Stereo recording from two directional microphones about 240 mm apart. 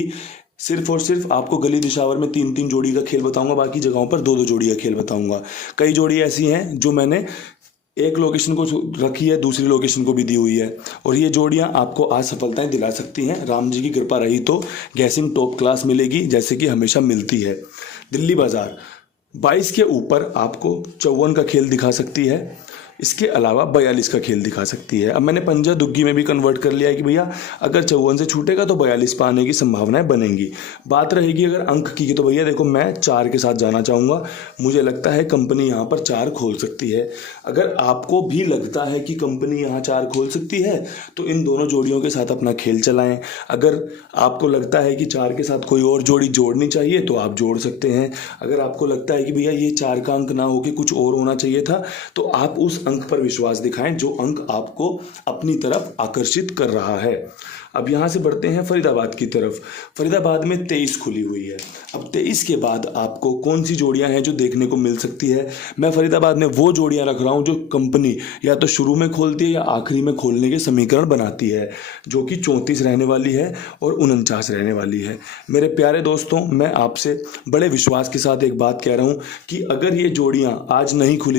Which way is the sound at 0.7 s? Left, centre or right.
Left.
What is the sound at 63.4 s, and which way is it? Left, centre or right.
A man's voice, left.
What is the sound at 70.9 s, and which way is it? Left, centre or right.
Speech, left.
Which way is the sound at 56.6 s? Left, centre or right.
Left.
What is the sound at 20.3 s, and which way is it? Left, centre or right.
Speech, left.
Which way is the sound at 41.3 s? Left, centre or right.
Left.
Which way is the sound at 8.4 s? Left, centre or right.
Left.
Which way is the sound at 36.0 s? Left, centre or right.
Left.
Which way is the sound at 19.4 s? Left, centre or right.
Left.